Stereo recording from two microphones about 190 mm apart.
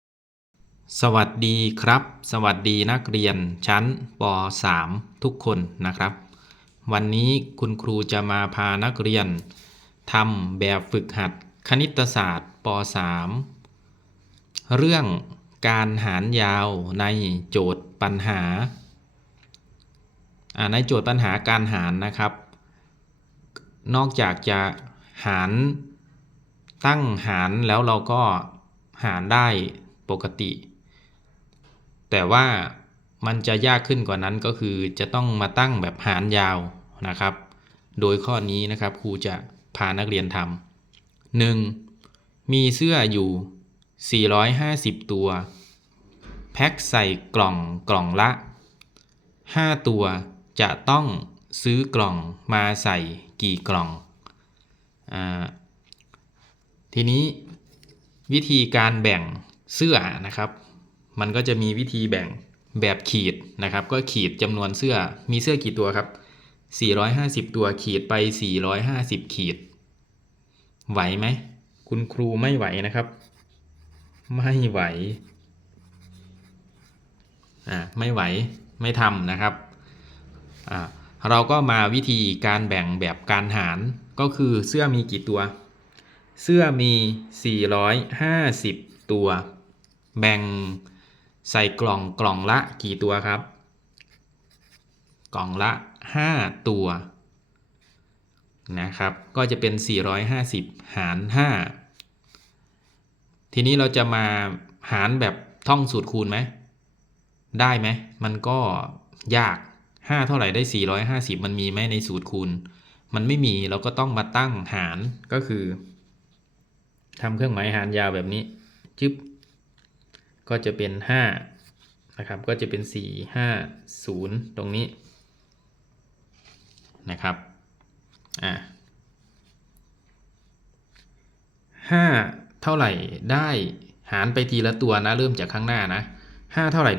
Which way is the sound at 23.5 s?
5° left (ahead or behind).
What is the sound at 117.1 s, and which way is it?
Speech, centre (ahead or behind).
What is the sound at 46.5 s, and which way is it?
Speech, 10° left (ahead or behind).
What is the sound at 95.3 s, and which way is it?
Speech, 5° left (ahead or behind).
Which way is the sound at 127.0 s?
5° left (ahead or behind).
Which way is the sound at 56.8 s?
20° left (ahead or behind).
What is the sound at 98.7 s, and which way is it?
Speech, 5° left (ahead or behind).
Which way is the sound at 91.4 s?
10° left (ahead or behind).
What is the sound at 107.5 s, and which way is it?
Speech, 5° left (ahead or behind).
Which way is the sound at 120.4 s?
5° right (ahead or behind).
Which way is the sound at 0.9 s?
10° right (ahead or behind).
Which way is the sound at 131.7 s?
Centre (ahead or behind).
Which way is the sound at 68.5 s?
5° left (ahead or behind).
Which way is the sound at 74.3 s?
Centre (ahead or behind).